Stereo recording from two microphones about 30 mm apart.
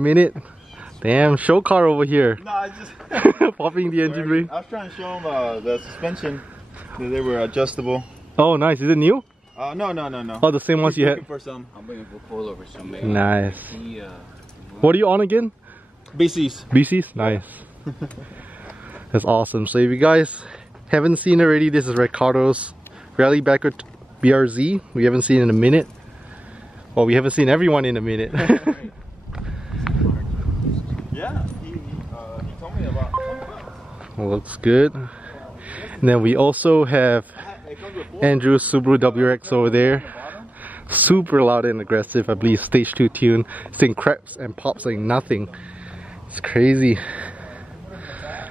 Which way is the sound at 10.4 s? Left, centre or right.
Right.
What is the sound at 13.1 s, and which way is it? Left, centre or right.
Speech, right.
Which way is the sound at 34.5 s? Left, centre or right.
Right.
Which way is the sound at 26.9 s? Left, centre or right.
Right.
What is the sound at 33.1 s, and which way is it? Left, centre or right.
Music, right.